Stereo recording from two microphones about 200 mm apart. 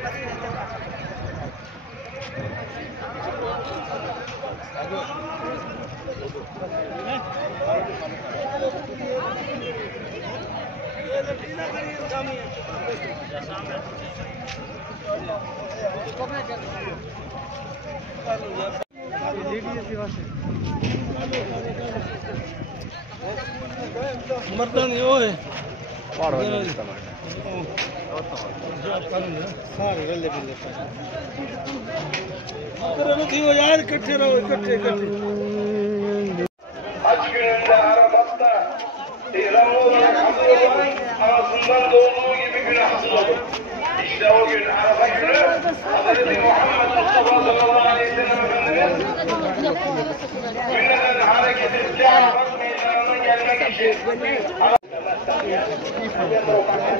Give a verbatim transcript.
मर्दानी ओए पार हो गया सारे गले बिल्ले करे नो दियो यार इकट्ठे रहो इकट्ठे इकट्ठे आज के अंदर बत्ता तेलंगो और सुंदर दोनों की बिगड़ा हसलो इश्ताओ के अरबा के हजरत मोहम्मद मुस्तफा सल्लल्लाहु अलैहि वसल्लम من الحركة الإسلام رسمي إلى من يلمك الشيء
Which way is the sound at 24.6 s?
25° right (ahead or behind).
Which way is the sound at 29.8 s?
40° left (ahead or behind).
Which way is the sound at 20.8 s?
40° right (ahead or behind).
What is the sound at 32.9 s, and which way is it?
Speech, 25° left (ahead or behind).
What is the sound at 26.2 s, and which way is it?
Speech, 5° right (ahead or behind).